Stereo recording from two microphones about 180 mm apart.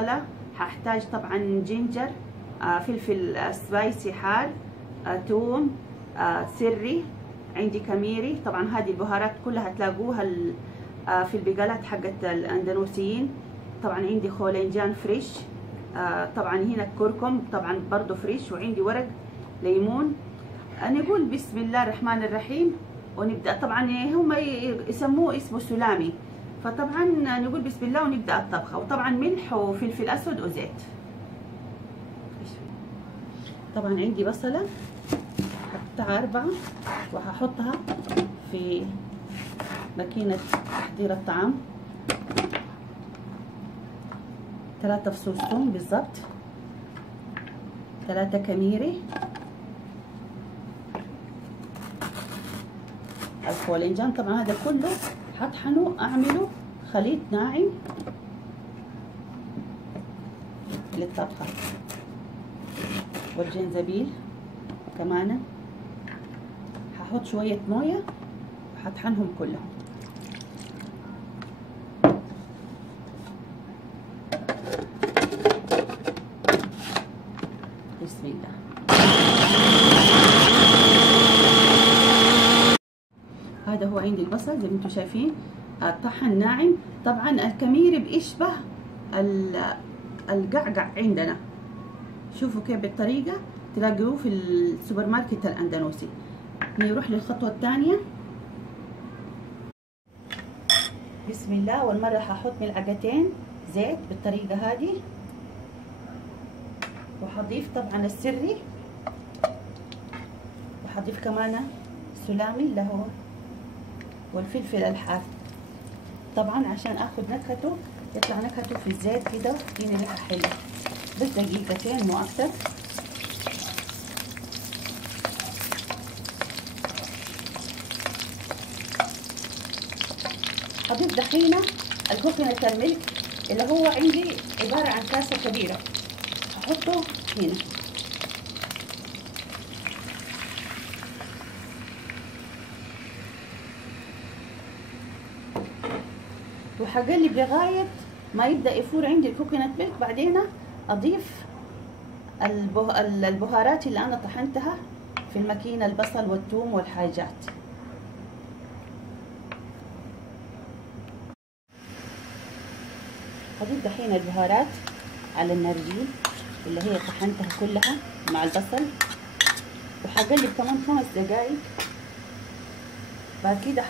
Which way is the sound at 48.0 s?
25° left (ahead or behind).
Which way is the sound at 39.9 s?
25° left (ahead or behind).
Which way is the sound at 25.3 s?
5° left (ahead or behind).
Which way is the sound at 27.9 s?
5° left (ahead or behind).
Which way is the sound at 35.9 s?
25° left (ahead or behind).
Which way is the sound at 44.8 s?
15° left (ahead or behind).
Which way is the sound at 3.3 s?
5° left (ahead or behind).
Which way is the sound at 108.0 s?
45° right (ahead or behind).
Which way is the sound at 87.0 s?
25° left (ahead or behind).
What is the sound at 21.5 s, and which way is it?
A woman's voice, 5° left (ahead or behind).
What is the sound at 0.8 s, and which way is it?
A woman's voice, 5° left (ahead or behind).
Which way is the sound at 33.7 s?
25° left (ahead or behind).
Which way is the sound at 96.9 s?
25° left (ahead or behind).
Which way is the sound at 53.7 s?
25° left (ahead or behind).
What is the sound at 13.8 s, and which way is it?
A woman's voice, 5° left (ahead or behind).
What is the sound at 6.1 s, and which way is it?
A woman's voice, 5° left (ahead or behind).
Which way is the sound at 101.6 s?
45° right (ahead or behind).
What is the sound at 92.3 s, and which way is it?
A woman's voice, 20° left (ahead or behind).